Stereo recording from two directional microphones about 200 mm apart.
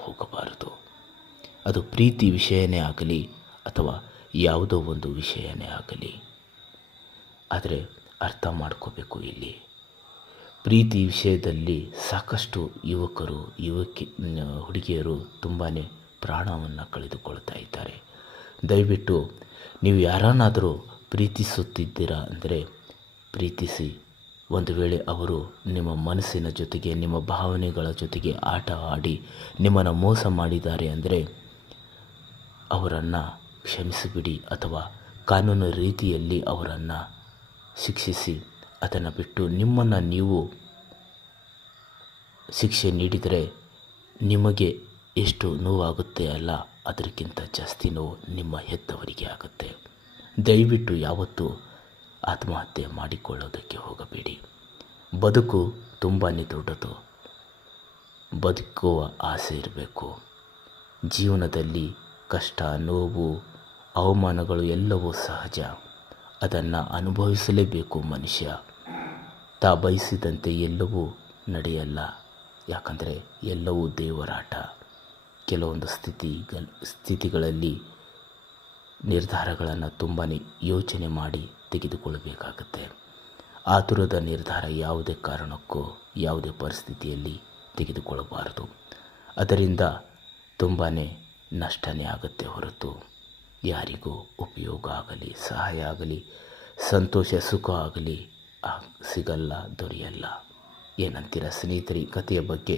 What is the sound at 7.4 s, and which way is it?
Speech, 25° left (ahead or behind).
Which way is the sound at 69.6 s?
20° left (ahead or behind).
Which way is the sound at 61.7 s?
20° left (ahead or behind).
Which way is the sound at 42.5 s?
20° left (ahead or behind).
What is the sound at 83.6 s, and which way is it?
Speech, 20° left (ahead or behind).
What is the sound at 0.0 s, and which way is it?
Speech, 30° left (ahead or behind).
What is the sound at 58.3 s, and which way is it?
Speech, 20° left (ahead or behind).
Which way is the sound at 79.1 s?
20° left (ahead or behind).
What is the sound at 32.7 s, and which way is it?
Speech, 25° left (ahead or behind).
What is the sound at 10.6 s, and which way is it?
Speech, 25° left (ahead or behind).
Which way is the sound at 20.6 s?
25° left (ahead or behind).